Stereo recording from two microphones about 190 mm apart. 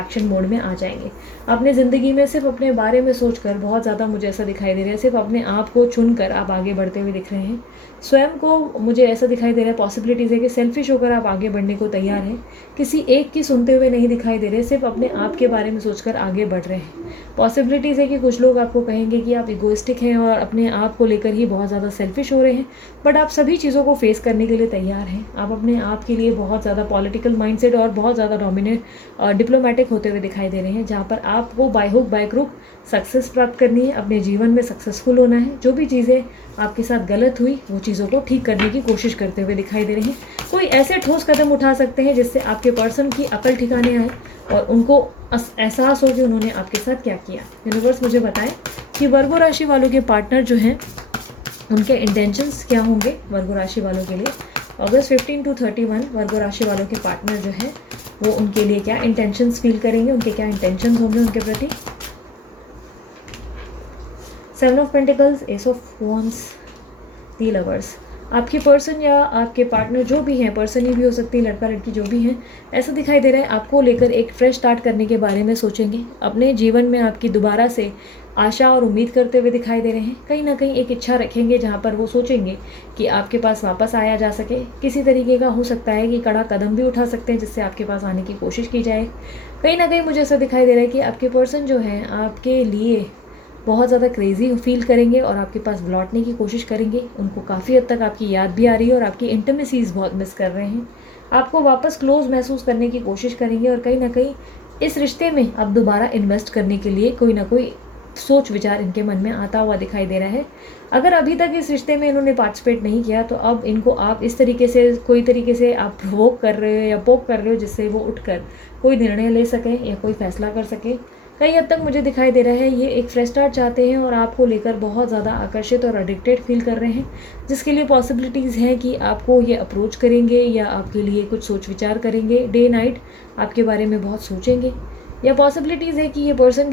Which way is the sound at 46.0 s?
30° left (ahead or behind).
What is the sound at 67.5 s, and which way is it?
A woman's voice, 60° left (ahead or behind).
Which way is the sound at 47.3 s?
60° left (ahead or behind).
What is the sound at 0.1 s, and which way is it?
A woman's voice, 60° left (ahead or behind).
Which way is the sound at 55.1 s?
65° left (ahead or behind).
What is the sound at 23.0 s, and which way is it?
A woman's voice, 60° left (ahead or behind).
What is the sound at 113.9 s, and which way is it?
A woman's voice, 60° left (ahead or behind).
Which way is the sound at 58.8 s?
60° left (ahead or behind).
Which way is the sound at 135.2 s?
60° left (ahead or behind).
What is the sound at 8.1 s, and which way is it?
A woman's voice, 55° left (ahead or behind).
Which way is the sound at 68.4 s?
60° left (ahead or behind).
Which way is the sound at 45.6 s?
60° left (ahead or behind).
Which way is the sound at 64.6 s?
60° left (ahead or behind).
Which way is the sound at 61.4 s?
25° left (ahead or behind).